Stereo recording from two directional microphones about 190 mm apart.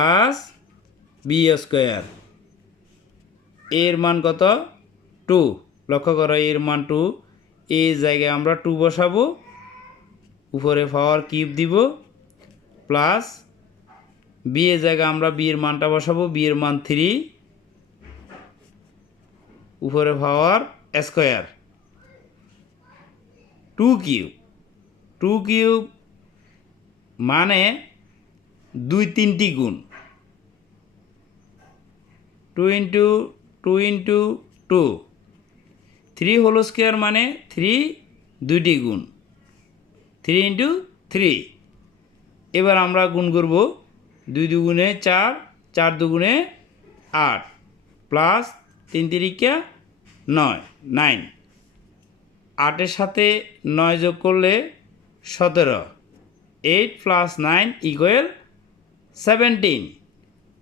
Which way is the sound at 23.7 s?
20° left (ahead or behind).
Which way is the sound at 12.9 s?
20° left (ahead or behind).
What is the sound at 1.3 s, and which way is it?
Speech, 20° left (ahead or behind).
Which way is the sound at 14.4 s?
20° left (ahead or behind).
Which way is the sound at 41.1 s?
20° left (ahead or behind).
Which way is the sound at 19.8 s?
20° left (ahead or behind).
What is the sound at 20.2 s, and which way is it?
Speech, 20° left (ahead or behind).